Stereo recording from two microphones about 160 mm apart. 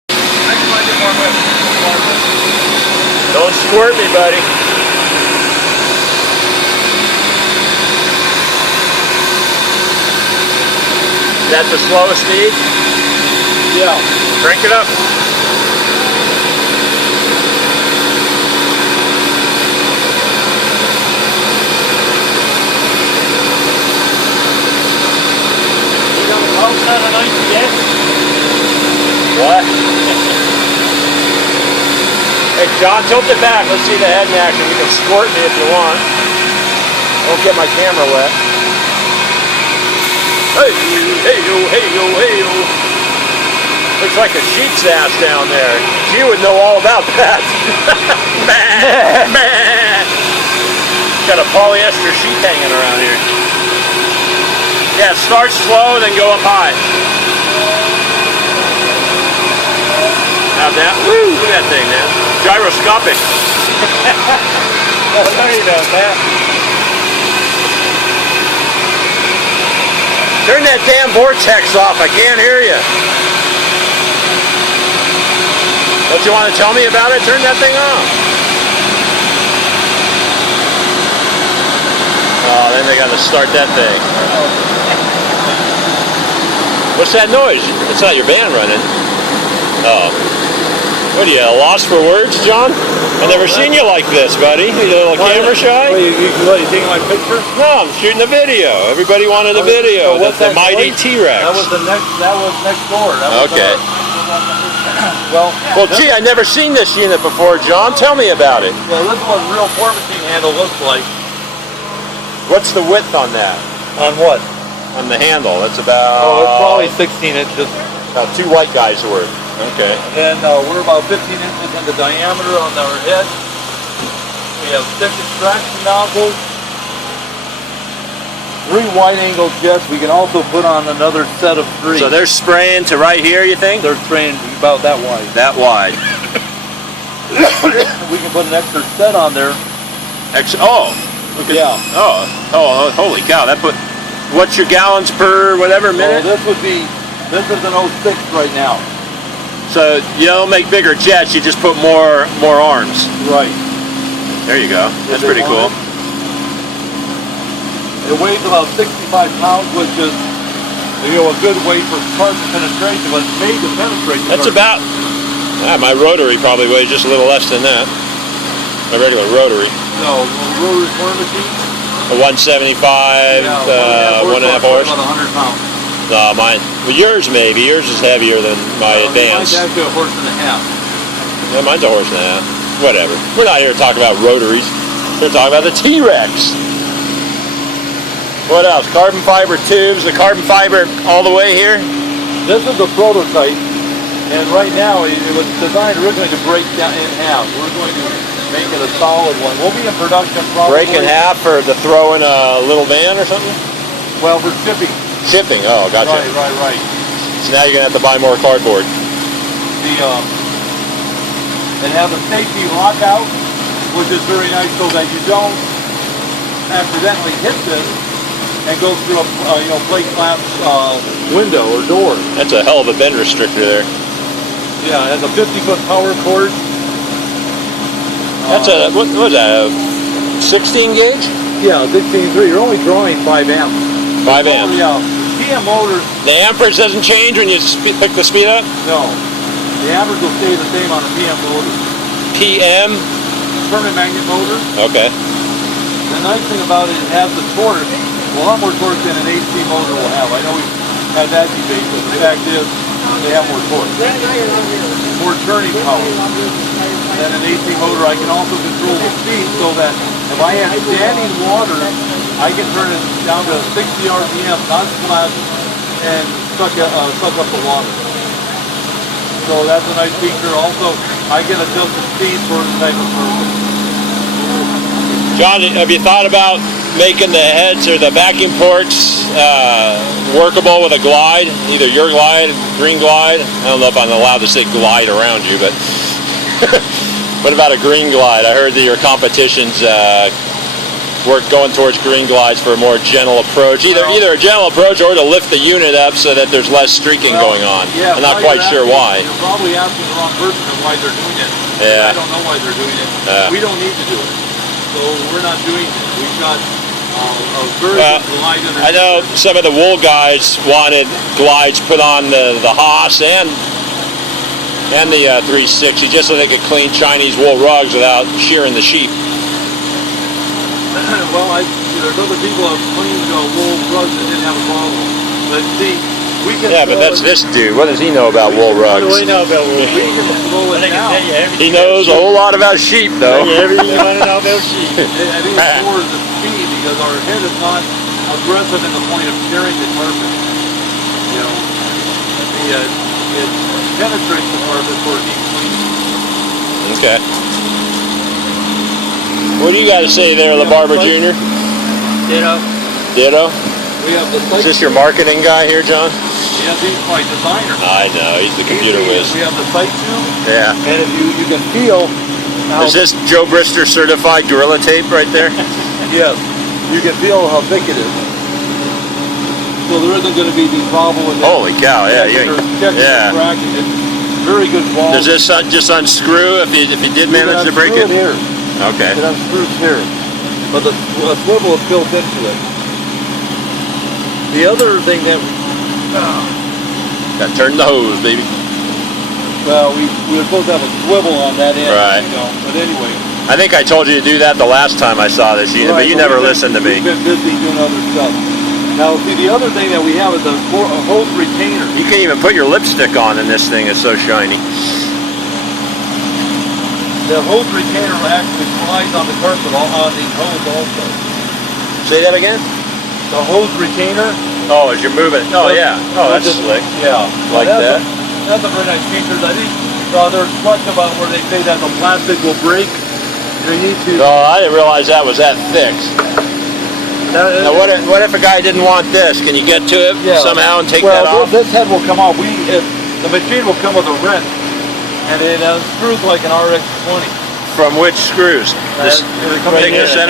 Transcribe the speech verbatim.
I just want to do more with Don't squirt me, buddy. That's the slowest speed? Yeah. Crank it up. You got the pulse underneath the gas? What? Hey John, tilt it back. Let's see the head in action. You can squirt me if you want. Don't get my camera wet. Hey, hey, yo, hey, yo, hey, yo. Looks like a sheep's ass down there. You would know all about that. Man, man. Got a polyester sheep hanging around here. Yeah, start slow, then go up high. How's that? Woo! Look at that thing, man. Gyroscopic. Oh, there you go, Pat. Turn that damn vortex off. I can't hear you. Don't you want to tell me about it? Turn that thing off. Oh, then they got to start that thing. What's that noise? It's not your band running. Oh. What are you, at a loss for words, John? I've never seen you like this, buddy. You a little camera shy? What, you, you, what, you taking my picture? No, I'm shooting a video. Everybody wanted a video. That's the mighty T-Rex. That was the next. That was next door. That was okay. Our, well, well, gee, I never seen this unit before, John. Tell me about it. Well, this is what a real porpoising handle looks like. What's the width on that? On what? On the handle. That's about. Oh, it's probably sixteen inches. About two white guys' worth. Okay. And uh, we're about fifteen inches in the diameter on our head. We have six extraction nozzles, three wide-angle jets. We can also put on another set of three. So they're spraying to right here, you think? They're spraying about that wide. That wide. We can put an extra set on there. Extra? Oh. Look at, yeah. Oh. Oh. Holy cow! That put. What's your gallons per whatever minute? Well, this would be. This is an oh six right now. So you don't make bigger jets, you just put more more arms. Right. There you go. That's pretty cool. It weighs about sixty-five pounds, which is, you know, a good weight for cartridge penetration, but it's made to penetrate the That's cartridge. About, ah, my rotary probably weighs just a little less than that. My regular rotary. No, rotary corner machine? A one seventy-five, yeah, uh, one and a half horse. About one hundred pounds. No, mine. Well, yours maybe. Yours is heavier than my uh, Advance. Mine's actually a horse and a half. Yeah, mine's a horse and a half. Whatever. We're not here to talk about rotaries. We're talking about the T-Rex. What else? Carbon fiber tubes. The carbon fiber all the way here? This is the prototype. And right now, it was designed originally to break down in half. We're going to make it a solid one. We'll be in production probably. Break in half for the throw in a little van or something? Well, for shipping. Shipping, oh, gotcha. Right, right, right. So now you're going to have to buy more cardboard. The, um, and have a safety lockout, which is very nice so that you don't accidentally hit this and go through a uh, you know, plate glass uh, window or door. That's a hell of a bend restrictor there. Yeah, it has a fifty foot power cord. That's uh, a, what was that, a sixteen gauge? Yeah, sixteen three. You're only drawing five amps. five amps? Yeah. T M motors. The amperage doesn't change when you pick the speed up? No. The amperage will stay the same on a P M motor. P M? Permanent magnet motor. Okay. The nice thing about it, it has the torque, a lot more torque than an H P motor will have. I know we've had that debate, but the fact is, they have more torque. More turning power than an H P motor. I can also control the speed so that if I have standing water, I can turn it down to sixty R P M, not splash, and suck, a, uh, suck up the water. So that's a nice feature. Also, I can adjust the speed for the type of purpose. John, have you thought about making the heads or the vacuum ports uh, workable with a glide? Either your glide, green glide. I don't know if I'm allowed to say glide around you, but what about a green glide? I heard that your competitions uh, work going towards green glides for a more gentle approach. Either well, either a gentle approach or to lift the unit up so that there's less streaking well, going on. Yeah, I'm not quite sure why. You're probably asking the wrong person why they're doing it. Yeah. I don't know why they're doing it. Yeah. We don't need to do it. So we're not doing it. We've got uh, a very well, good glide underneath. I know some of the wool guys wanted glides put on the, the Haas and and the uh, three sixty just so they could clean Chinese wool rugs without shearing the sheep. Well, I, there's other people who have cleaned uh, wool rugs that didn't have a problem. But see, we can yeah, but that's this dude. What does he know about wool rugs? What do we know about wool rugs? We can slow it down. He knows a whole lot about sheep, though. Everything you want to know about sheep. I think it's more the speed because our head is not aggressive in the point of tearing the carpet. You know, the, uh, it penetrates the carpet for deep cleaning. Okay. What do you got to say there, LaBarber Junior? Ditto. Ditto? We have the Is this your marketing guy here, John? Yeah, he's my designer. I know, he's the computer whiz. We have the sight tube. Yeah. And if you, you can feel how... Is this Joe Brister certified Gorilla Tape right there? Yes. You can feel how thick it is. So there isn't going to be any problem with it. Holy cow, yeah. You can, yeah. It's very good quality. Does this just unscrew if you, if you did you manage to break it? it here. Okay. It unscrews here. But the, the swivel is built into it. The other thing that uh, got turn the hose, baby. Well, we we were supposed to have a swivel on that end, right? You know, but anyway. I think I told you to do that the last time I saw this unit, right, but you never been, listened to me. We've been busy doing other stuff. Now, see, the other thing that we have is a, a hose retainer. You can't even put your lipstick on in this thing. It's so shiny. The hose retainer actually slides on the carpet on the hose also. Say that again. The hose retainer. Oh, as you're moving. Oh, yeah. Oh, that's just, slick. Yeah. Like that's that. A, that's a very nice feature. I think uh, there's talk about where they say that the plastic will break. They need to. No, I didn't realize that was that thick. Now, now what, if, what if a guy didn't want this? Can you get to it yeah. somehow and take well, that off? Well, this head will come off. We, if, the machine will come with a wrench, and it uh, screws like an R X twenty. From which screws? Uh, this, it take the center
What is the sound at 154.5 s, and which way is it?
Speech, 20° right (ahead or behind).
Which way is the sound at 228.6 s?
35° right (ahead or behind).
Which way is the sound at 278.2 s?
40° right (ahead or behind).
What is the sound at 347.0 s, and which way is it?
Speech, 35° right (ahead or behind).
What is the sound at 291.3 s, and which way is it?
Speech, 30° right (ahead or behind).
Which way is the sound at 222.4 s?
35° right (ahead or behind).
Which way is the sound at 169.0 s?
35° right (ahead or behind).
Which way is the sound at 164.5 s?
40° right (ahead or behind).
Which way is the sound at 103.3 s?
30° right (ahead or behind).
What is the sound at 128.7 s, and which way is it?
Speech, 30° right (ahead or behind).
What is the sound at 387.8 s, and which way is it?
Speech, 30° right (ahead or behind).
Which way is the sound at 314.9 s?
35° right (ahead or behind).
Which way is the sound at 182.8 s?
40° right (ahead or behind).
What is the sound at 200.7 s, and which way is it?
Speech, 15° right (ahead or behind).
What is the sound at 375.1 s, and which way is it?
Speech, 30° right (ahead or behind).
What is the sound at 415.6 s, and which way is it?
Speech, 10° right (ahead or behind).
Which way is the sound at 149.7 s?
20° right (ahead or behind).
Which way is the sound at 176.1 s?
40° right (ahead or behind).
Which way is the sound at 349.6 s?
35° right (ahead or behind).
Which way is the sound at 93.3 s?
50° right (ahead or behind).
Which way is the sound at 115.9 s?
20° right (ahead or behind).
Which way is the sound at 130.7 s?
10° right (ahead or behind).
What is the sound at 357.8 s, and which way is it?
Speech, 40° right (ahead or behind).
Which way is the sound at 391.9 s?
30° right (ahead or behind).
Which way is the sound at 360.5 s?
20° right (ahead or behind).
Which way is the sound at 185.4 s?
40° right (ahead or behind).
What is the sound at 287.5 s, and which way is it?
Speech, 30° right (ahead or behind).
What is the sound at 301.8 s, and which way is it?
Speech, 35° right (ahead or behind).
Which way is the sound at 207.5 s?
25° right (ahead or behind).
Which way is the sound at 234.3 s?
35° right (ahead or behind).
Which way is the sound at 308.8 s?
50° right (ahead or behind).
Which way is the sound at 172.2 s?
40° right (ahead or behind).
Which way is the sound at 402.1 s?
20° right (ahead or behind).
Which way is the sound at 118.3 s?
25° right (ahead or behind).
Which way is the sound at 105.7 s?
25° right (ahead or behind).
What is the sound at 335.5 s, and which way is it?
Speech, 30° right (ahead or behind).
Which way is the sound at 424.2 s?
30° right (ahead or behind).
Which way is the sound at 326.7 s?
35° right (ahead or behind).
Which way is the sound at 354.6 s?
20° right (ahead or behind).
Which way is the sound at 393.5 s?
25° right (ahead or behind).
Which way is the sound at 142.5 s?
25° right (ahead or behind).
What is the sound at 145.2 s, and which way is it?
Speech, 10° right (ahead or behind).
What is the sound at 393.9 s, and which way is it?
Speech, 25° right (ahead or behind).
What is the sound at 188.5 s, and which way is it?
Speech, 25° right (ahead or behind).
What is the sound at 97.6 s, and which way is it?
Speech, 55° right (ahead or behind).